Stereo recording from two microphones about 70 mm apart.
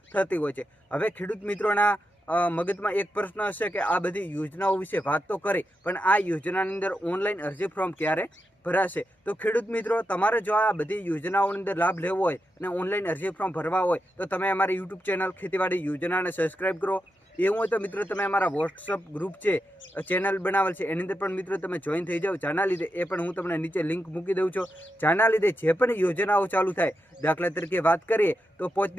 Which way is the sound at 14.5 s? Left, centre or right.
Left.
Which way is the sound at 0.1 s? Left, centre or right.
Left.